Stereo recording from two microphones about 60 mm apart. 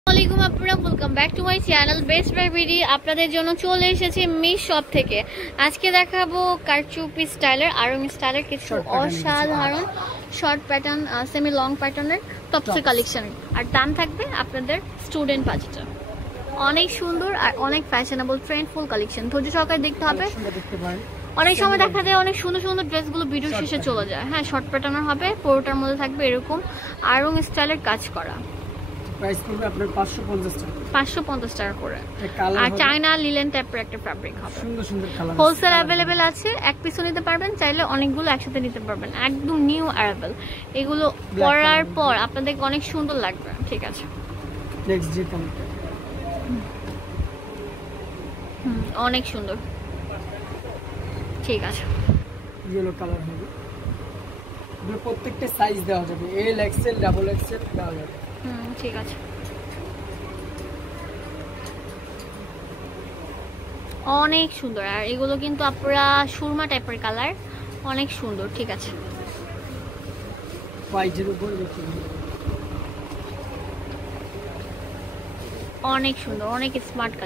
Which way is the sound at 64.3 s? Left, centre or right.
Left.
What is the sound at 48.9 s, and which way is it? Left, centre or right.
A woman's voice, left.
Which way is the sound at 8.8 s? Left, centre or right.
Left.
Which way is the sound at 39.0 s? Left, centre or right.
Left.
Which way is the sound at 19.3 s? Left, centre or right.
Left.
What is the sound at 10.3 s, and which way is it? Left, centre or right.
A woman's voice, left.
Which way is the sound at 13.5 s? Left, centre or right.
Left.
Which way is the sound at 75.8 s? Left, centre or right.
Left.